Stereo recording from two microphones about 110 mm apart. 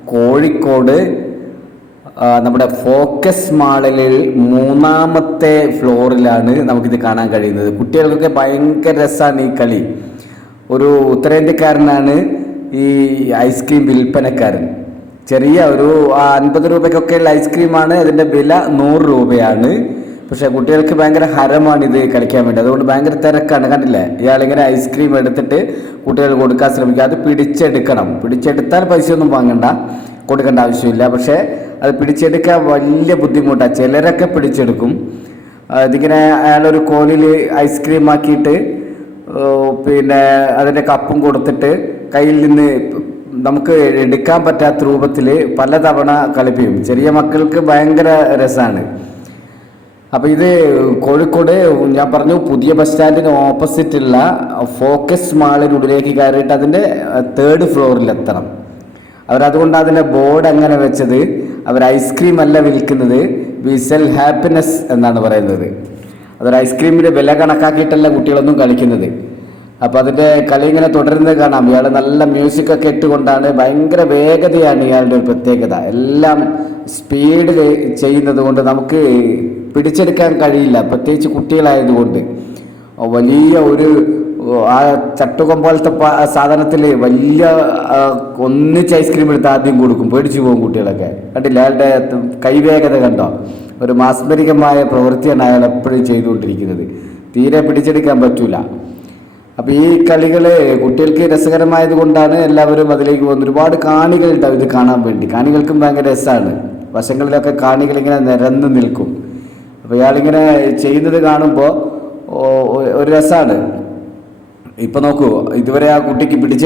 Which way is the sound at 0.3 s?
35° left (ahead or behind).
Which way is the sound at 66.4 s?
20° left (ahead or behind).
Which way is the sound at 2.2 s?
40° left (ahead or behind).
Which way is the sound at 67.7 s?
50° left (ahead or behind).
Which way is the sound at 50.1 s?
40° left (ahead or behind).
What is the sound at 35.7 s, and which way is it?
A man's voice, 30° left (ahead or behind).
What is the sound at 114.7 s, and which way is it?
A man's voice, 25° left (ahead or behind).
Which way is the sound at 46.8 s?
30° left (ahead or behind).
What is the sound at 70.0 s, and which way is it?
A man's voice, 40° left (ahead or behind).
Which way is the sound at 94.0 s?
25° left (ahead or behind).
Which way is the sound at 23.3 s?
35° left (ahead or behind).